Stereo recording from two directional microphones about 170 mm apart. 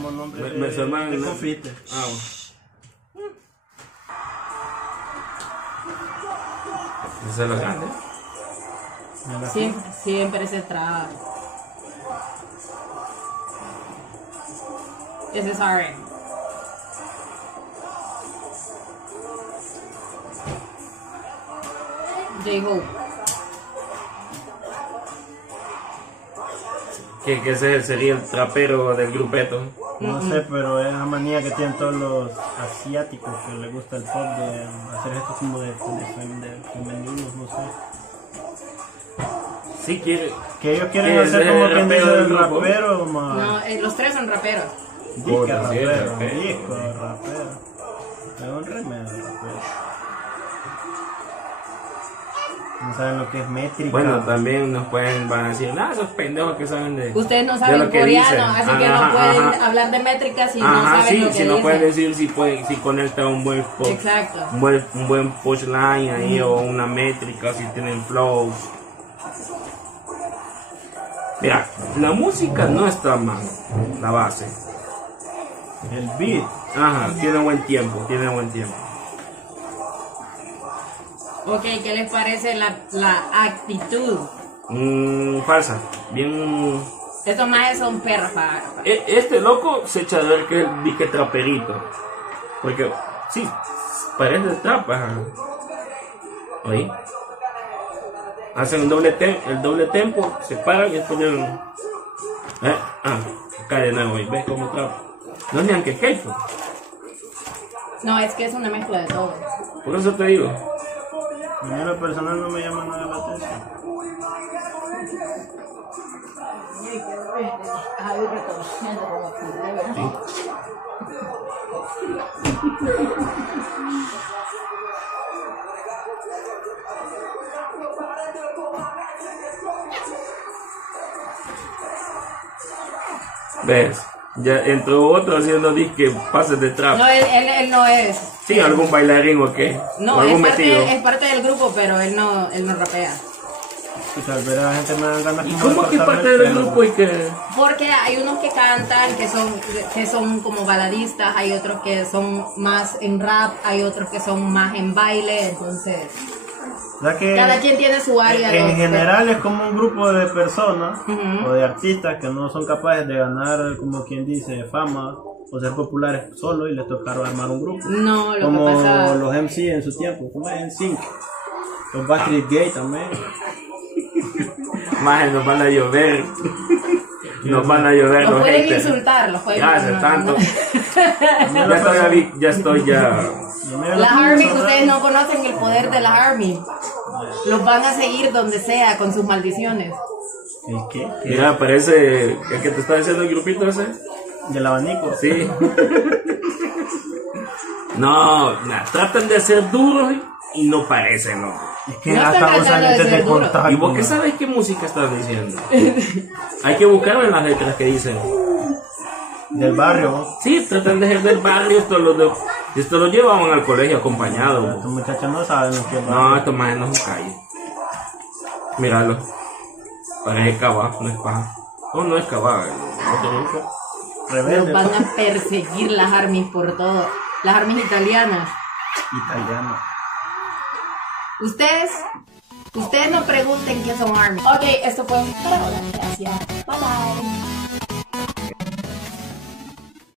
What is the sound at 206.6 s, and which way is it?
Speech, 15° right (ahead or behind).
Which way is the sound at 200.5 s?
15° right (ahead or behind).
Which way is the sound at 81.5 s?
40° right (ahead or behind).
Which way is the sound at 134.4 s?
15° right (ahead or behind).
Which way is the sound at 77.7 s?
15° right (ahead or behind).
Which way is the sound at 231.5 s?
40° right (ahead or behind).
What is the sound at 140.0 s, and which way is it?
Speech, 35° right (ahead or behind).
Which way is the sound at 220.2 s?
15° right (ahead or behind).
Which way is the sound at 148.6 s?
40° right (ahead or behind).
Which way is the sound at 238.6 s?
Centre (ahead or behind).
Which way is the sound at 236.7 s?
40° right (ahead or behind).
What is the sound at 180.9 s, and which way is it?
A woman's voice, 40° right (ahead or behind).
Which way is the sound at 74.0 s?
15° right (ahead or behind).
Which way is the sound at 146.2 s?
15° right (ahead or behind).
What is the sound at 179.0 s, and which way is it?
A woman's voice, 35° right (ahead or behind).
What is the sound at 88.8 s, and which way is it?
A man's voice, 15° right (ahead or behind).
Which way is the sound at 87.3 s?
40° right (ahead or behind).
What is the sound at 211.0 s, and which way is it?
Speech, 15° right (ahead or behind).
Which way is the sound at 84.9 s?
15° right (ahead or behind).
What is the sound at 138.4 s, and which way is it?
Speech, 15° right (ahead or behind).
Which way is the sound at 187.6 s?
40° right (ahead or behind).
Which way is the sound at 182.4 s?
15° right (ahead or behind).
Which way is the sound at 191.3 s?
15° right (ahead or behind).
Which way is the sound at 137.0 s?
35° right (ahead or behind).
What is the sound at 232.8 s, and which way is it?
A woman's voice, 40° right (ahead or behind).